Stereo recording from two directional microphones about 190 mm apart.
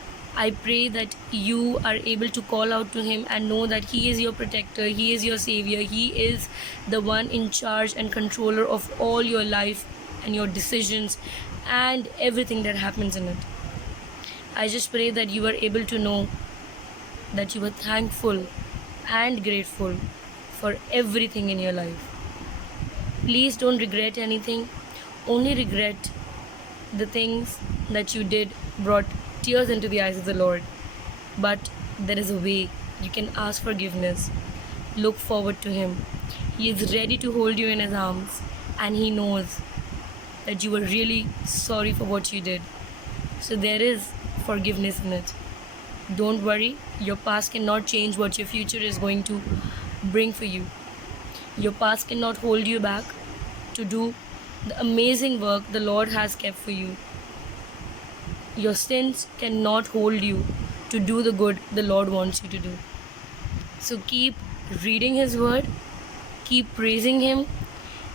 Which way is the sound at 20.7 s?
20° right (ahead or behind).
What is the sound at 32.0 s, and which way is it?
Speech, 20° right (ahead or behind).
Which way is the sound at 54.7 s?
25° right (ahead or behind).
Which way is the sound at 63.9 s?
25° right (ahead or behind).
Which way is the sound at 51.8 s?
25° right (ahead or behind).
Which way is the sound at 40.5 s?
20° right (ahead or behind).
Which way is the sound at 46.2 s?
20° right (ahead or behind).